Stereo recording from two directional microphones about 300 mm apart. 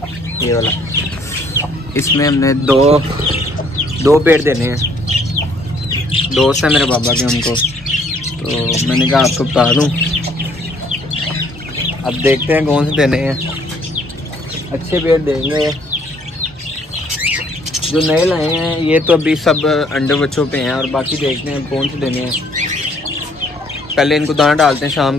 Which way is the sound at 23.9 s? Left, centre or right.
Centre.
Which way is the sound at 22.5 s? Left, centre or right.
Right.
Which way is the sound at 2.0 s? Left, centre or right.
Centre.